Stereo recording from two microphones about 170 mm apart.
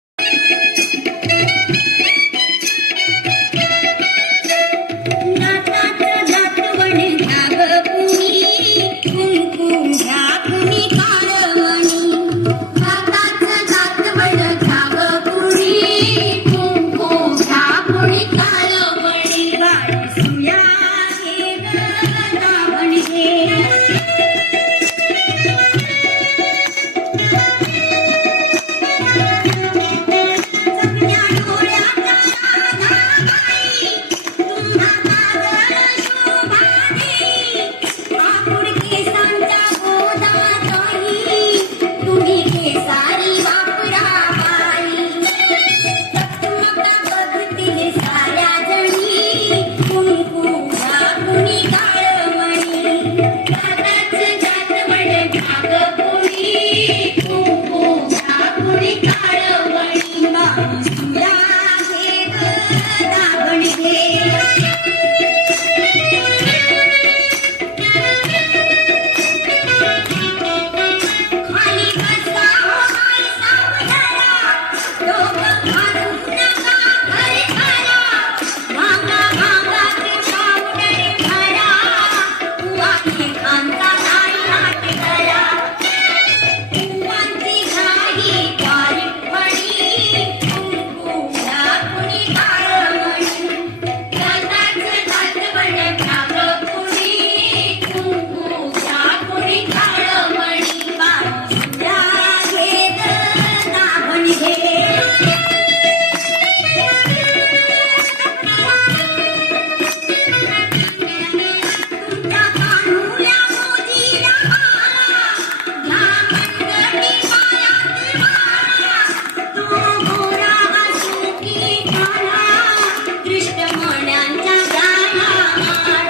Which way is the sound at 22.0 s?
65° left (ahead or behind).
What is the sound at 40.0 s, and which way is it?
Music, 25° left (ahead or behind).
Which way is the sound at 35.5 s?
35° left (ahead or behind).